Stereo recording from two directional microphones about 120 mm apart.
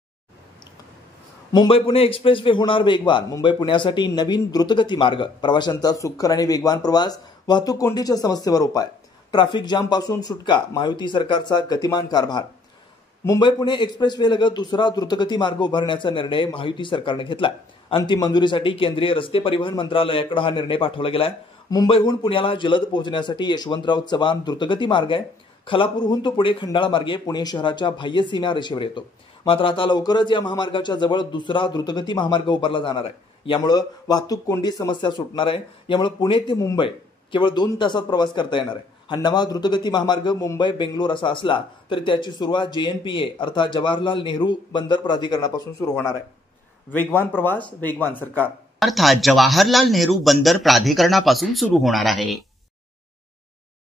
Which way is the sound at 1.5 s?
35° left (ahead or behind).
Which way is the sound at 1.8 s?
50° left (ahead or behind).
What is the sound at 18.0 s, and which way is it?
A man's voice, 35° left (ahead or behind).